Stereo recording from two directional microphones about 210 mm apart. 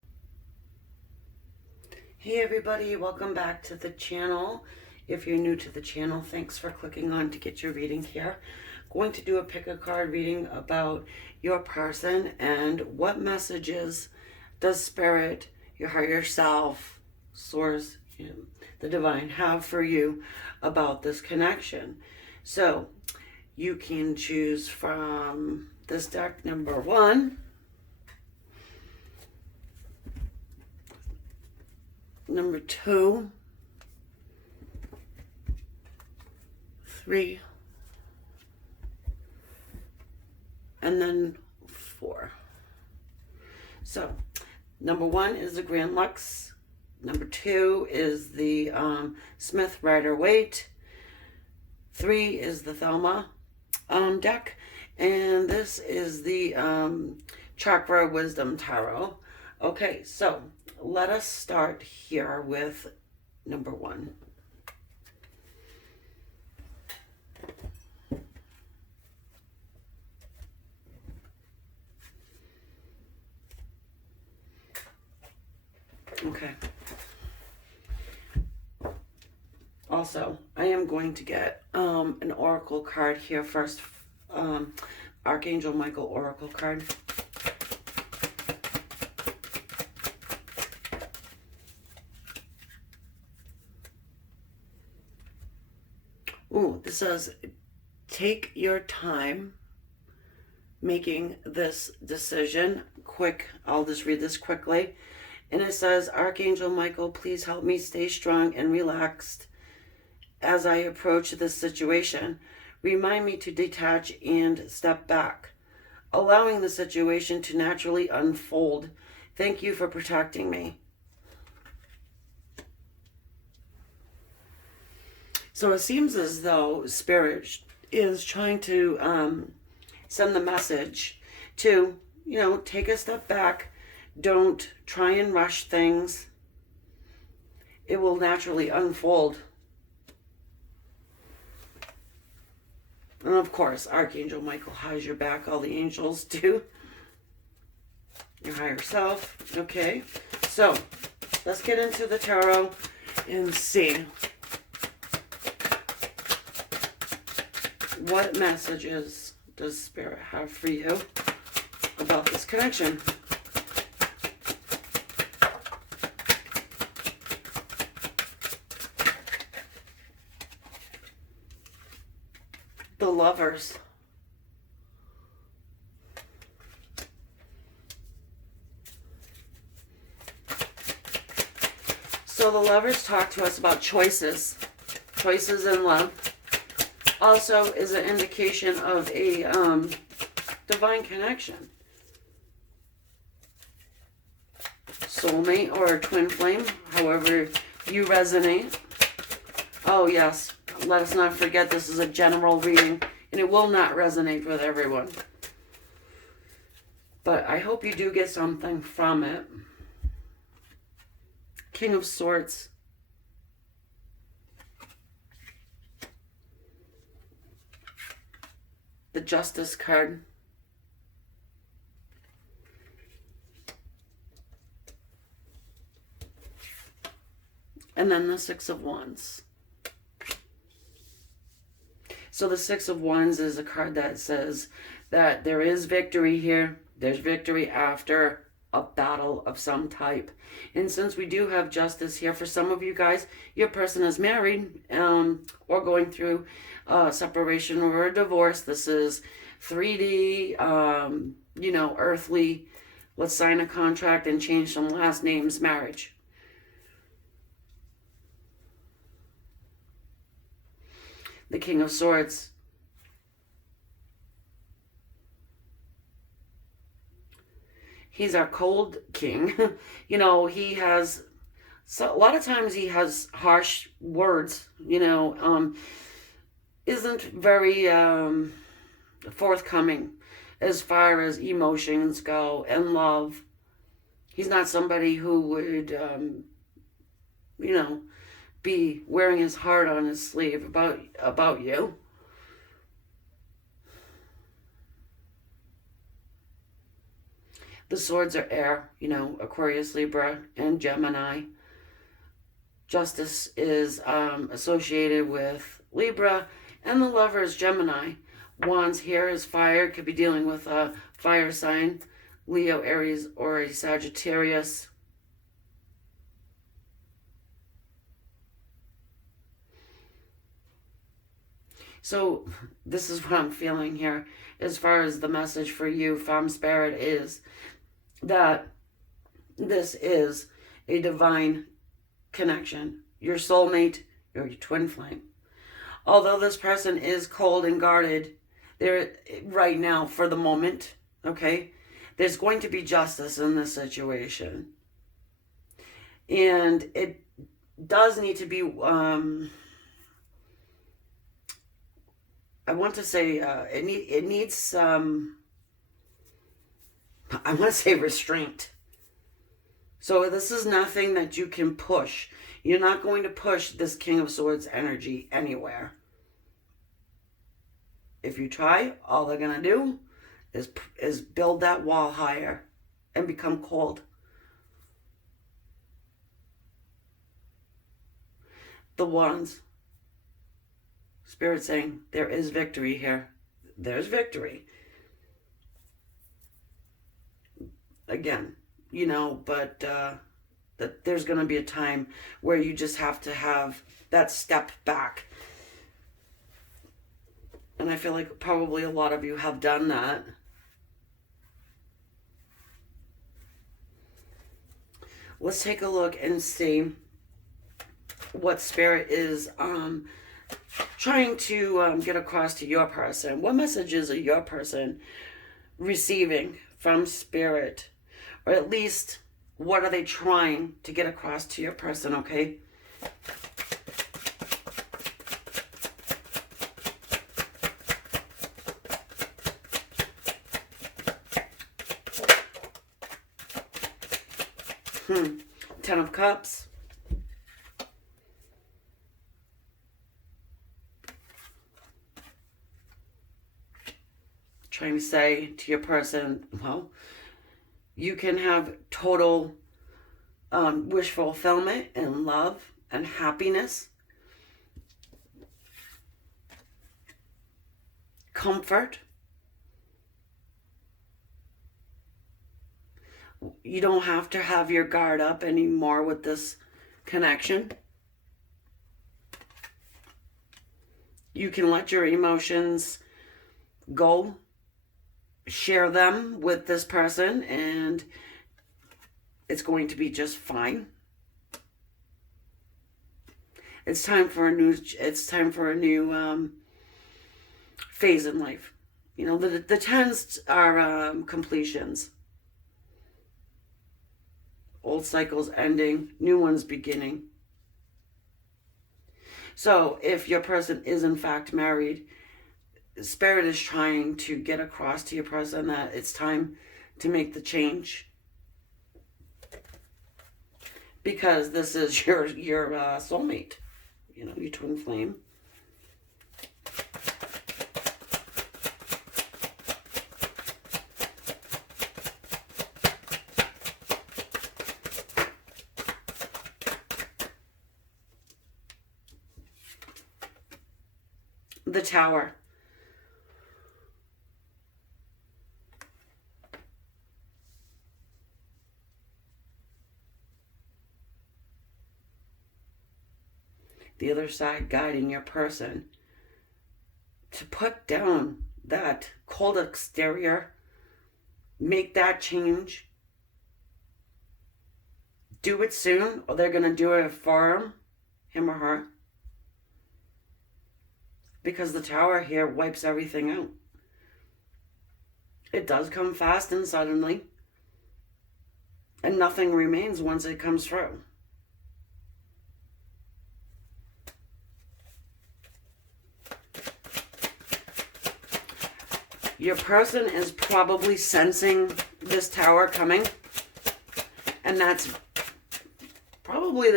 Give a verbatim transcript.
Hey everybody, welcome back to the channel. If you're new to the channel, thanks for clicking on to get your reading here. Going to do a pick a card reading about your person and what messages does Spirit, your higher self, Source, you know, the Divine have for you about this connection. So you can choose from this deck, number one, number two, three, and then four. So number one is the Grand Lux. Number two is the um, Smith Rider-Waite. Three is the Thelma um, deck. And this is the um, Chakra Wisdom Tarot. Okay, so let us start here with number one. Okay. Also, I am going to get um, an oracle card here first. Um, Archangel Michael oracle card. Ooh, this says, take your time making this decision. Quick, I'll just read this quickly. And it says, Archangel Michael, please help me stay strong and relaxed as I approach this situation. Remind me to detach and step back, allowing the situation to naturally unfold. Thank you for protecting me. So it seems as though Spirit is trying to um, send the message to, you know, take a step back. Don't try and rush things. It will naturally unfold. And of course, Archangel Michael has your back. All the angels do. Your higher self. Okay. So let's get into the tarot and see what messages does Spirit have for you about this connection. The Lovers. So the Lovers talk to us about choices. Choices in love. Also is an indication of a um, divine connection. Soulmate or a twin flame, however you resonate. Oh yes, let us not forget this is a general reading and it will not resonate with everyone. But I hope you do get something from it. King of Swords. The Justice card. And then the Six of Wands. So the Six of Wands is a card that says that there is victory here. There's victory after a battle of some type. And since we do have justice here, for some of you guys, your person is married um, or going through a separation or a divorce. This is three D, um, you know, earthly. Let's sign a contract and change some last names marriage. The King of Swords. He's our cold king. You know, he has, so a lot of times he has harsh words, you know, um, isn't very um, forthcoming as far as emotions go and love. He's not somebody who would, um, you know, be wearing his heart on his sleeve about about you. The swords are air, you know, Aquarius, Libra, and Gemini. Justice is um, associated with Libra, and the Lover is Gemini. Wands here is fire. Could be dealing with a fire sign, Leo, Aries, or a Sagittarius. So this is what I'm feeling here as far as the message for you, Femme Spirit, is that this is a divine connection. Your soulmate, your twin flame. Although this person is cold and guarded, they're right now for the moment, okay, there's going to be justice in this situation. And it does need to be, um, I want to say, uh, it, need, it needs some, I want to say restraint. So this is nothing that you can push. You're not going to push this King of Swords energy anywhere. If you try, all they're going to do is, is build that wall higher and become cold. The Wands. Spirit saying there is victory here. There's victory. Again, you know, but uh, that there's going to be a time where you just have to have that step back. And I feel like probably a lot of you have done that. Let's take a look and see what Spirit is um, trying to um, get across to your person. What messages are your person receiving from Spirit? Or at least, what are they trying to get across to your person, okay? Hmm. Ten of Cups. Trying to say to your person, well, you can have total um, wish fulfillment and love and happiness, comfort. You don't have to have your guard up anymore with this connection. You can let your emotions go. Share them with this person and it's going to be just fine. It's time for a new, it's time for a new um, phase in life. You know, the, the tens are um, completions. Old cycles ending, new ones beginning. So if your person is in fact married, Spirit is trying to get across to your person that it's time to make the change. Because this is your, your uh, soulmate, you know, your twin flame. The Tower. The other side guiding your person to put down that cold exterior, make that change, do it soon, or they're going to do it for him, him or her. Because the Tower here wipes everything out. It does come fast and suddenly, and nothing remains once it comes through. Your person is probably sensing this Tower coming, and that's probably the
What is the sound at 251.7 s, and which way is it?
Speech, 45° left (ahead or behind).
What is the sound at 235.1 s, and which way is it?
Speech, 45° left (ahead or behind).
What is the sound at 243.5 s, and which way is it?
Speech, 45° left (ahead or behind).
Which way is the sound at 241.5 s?
45° left (ahead or behind).